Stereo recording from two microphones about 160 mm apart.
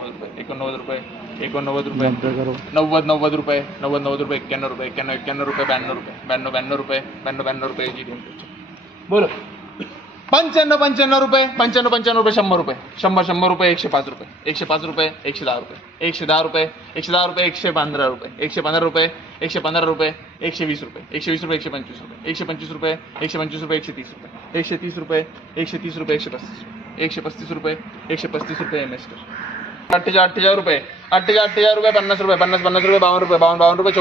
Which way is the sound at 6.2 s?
35° left (ahead or behind).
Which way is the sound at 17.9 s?
25° left (ahead or behind).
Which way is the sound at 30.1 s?
40° left (ahead or behind).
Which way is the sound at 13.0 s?
Centre (ahead or behind).